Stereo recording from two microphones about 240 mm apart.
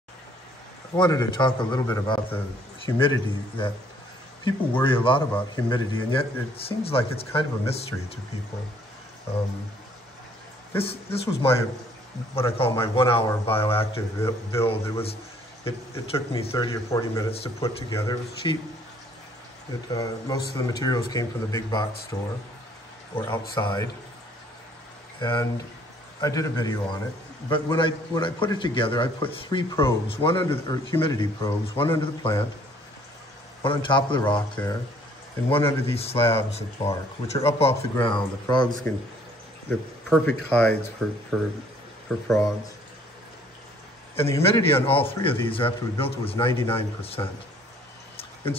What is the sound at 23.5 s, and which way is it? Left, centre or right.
Speech, centre.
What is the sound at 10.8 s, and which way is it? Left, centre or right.
A man's voice, left.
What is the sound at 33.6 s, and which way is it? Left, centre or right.
A man's voice, left.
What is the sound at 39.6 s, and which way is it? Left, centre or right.
Speech, centre.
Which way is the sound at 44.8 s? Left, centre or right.
Left.